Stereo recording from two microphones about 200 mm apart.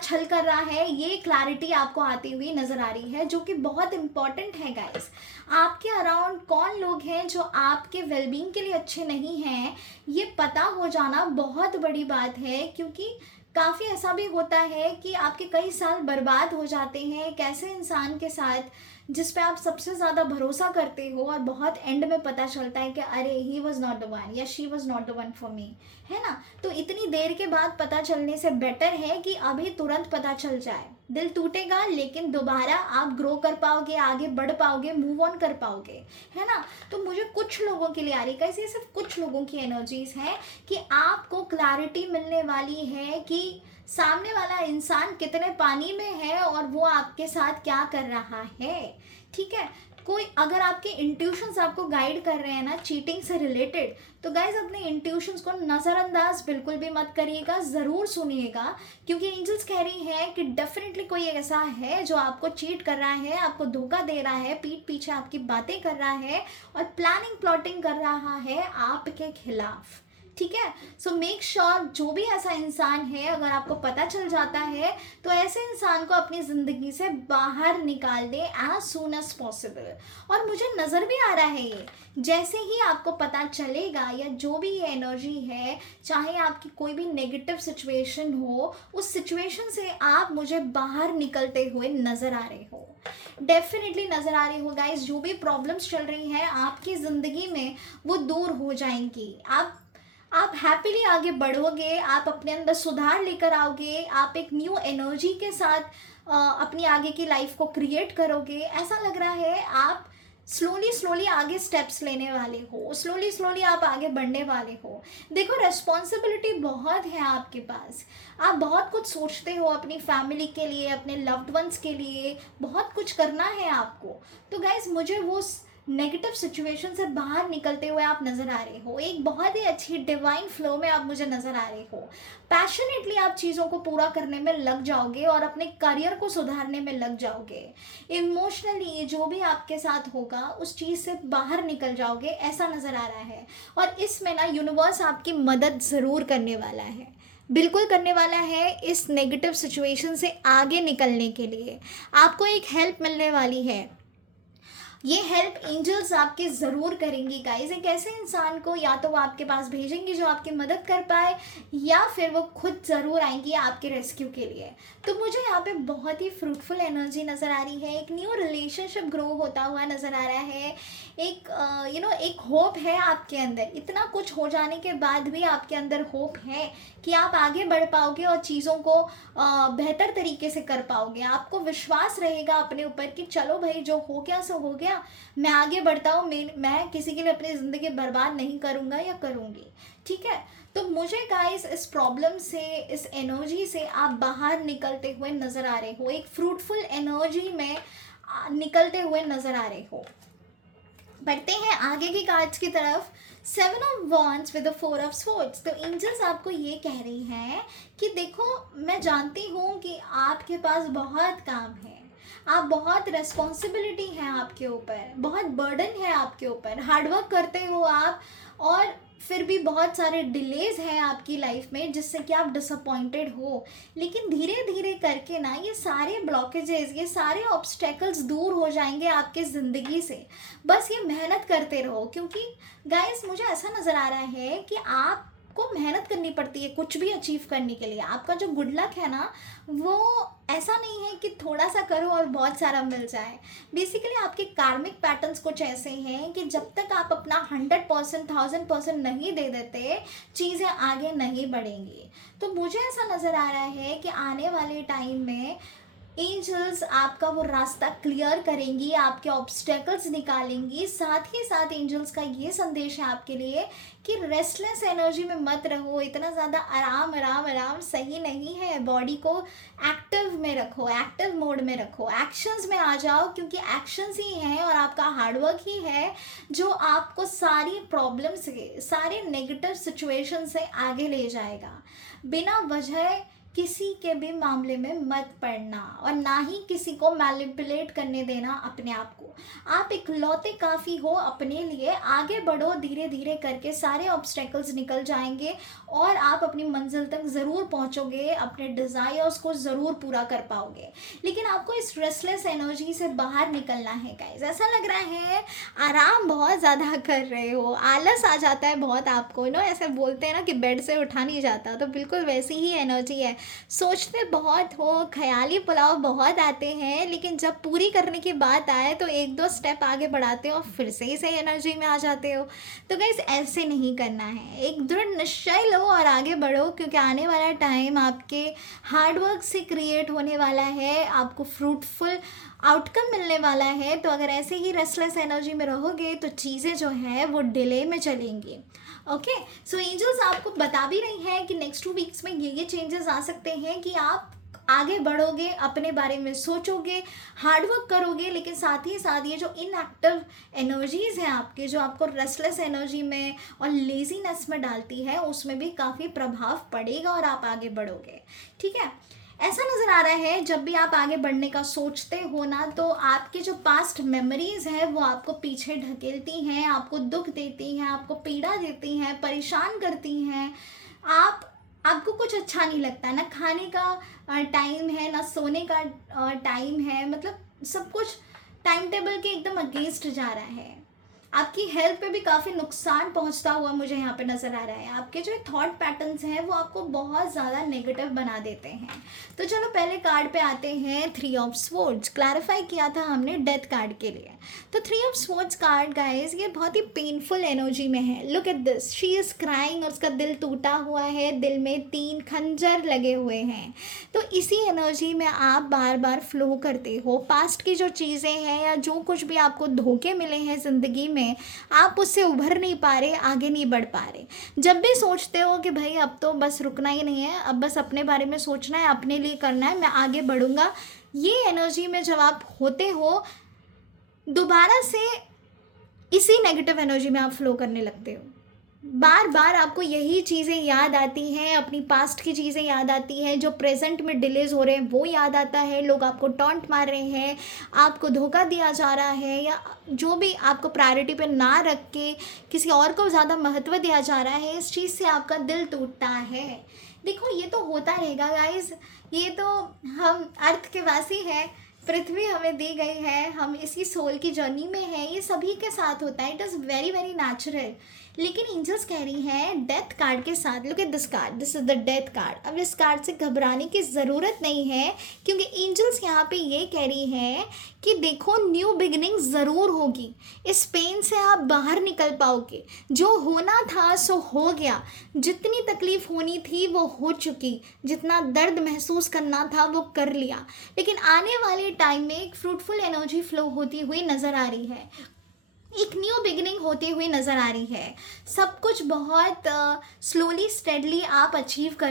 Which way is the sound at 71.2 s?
60° right (ahead or behind).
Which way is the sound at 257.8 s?
60° right (ahead or behind).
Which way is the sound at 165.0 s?
55° right (ahead or behind).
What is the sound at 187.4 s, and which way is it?
A woman's voice, 55° right (ahead or behind).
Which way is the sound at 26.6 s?
60° right (ahead or behind).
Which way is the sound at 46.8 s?
60° right (ahead or behind).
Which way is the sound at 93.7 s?
60° right (ahead or behind).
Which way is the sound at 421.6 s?
50° right (ahead or behind).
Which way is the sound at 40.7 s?
60° right (ahead or behind).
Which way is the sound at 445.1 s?
65° right (ahead or behind).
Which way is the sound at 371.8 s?
60° right (ahead or behind).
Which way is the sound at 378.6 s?
60° right (ahead or behind).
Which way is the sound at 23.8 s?
60° right (ahead or behind).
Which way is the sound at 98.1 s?
60° right (ahead or behind).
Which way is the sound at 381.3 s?
60° right (ahead or behind).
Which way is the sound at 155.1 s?
65° right (ahead or behind).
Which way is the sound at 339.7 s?
60° right (ahead or behind).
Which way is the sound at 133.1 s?
60° right (ahead or behind).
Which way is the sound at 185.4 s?
60° right (ahead or behind).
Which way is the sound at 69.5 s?
60° right (ahead or behind).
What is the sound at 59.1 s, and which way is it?
A woman's voice, 60° right (ahead or behind).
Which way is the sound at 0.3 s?
55° right (ahead or behind).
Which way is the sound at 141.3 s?
55° right (ahead or behind).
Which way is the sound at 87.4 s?
60° right (ahead or behind).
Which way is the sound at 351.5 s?
60° right (ahead or behind).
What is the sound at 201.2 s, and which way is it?
A woman's voice, 60° right (ahead or behind).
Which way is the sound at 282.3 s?
60° right (ahead or behind).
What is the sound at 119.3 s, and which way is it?
A woman's voice, 55° right (ahead or behind).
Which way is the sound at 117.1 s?
60° right (ahead or behind).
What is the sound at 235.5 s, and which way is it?
A woman's voice, 55° right (ahead or behind).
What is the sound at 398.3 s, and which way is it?
A woman's voice, 40° right (ahead or behind).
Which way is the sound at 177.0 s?
60° right (ahead or behind).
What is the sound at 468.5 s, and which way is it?
A child's voice, 55° right (ahead or behind).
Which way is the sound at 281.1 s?
60° right (ahead or behind).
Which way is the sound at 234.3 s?
55° right (ahead or behind).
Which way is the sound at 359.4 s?
60° right (ahead or behind).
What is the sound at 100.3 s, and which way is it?
A woman's voice, 55° right (ahead or behind).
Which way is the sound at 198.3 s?
60° right (ahead or behind).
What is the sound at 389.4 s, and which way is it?
A woman's voice, 60° right (ahead or behind).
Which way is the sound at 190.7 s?
55° right (ahead or behind).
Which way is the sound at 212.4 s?
55° right (ahead or behind).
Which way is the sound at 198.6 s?
55° right (ahead or behind).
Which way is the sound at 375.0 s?
60° right (ahead or behind).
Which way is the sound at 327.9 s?
55° right (ahead or behind).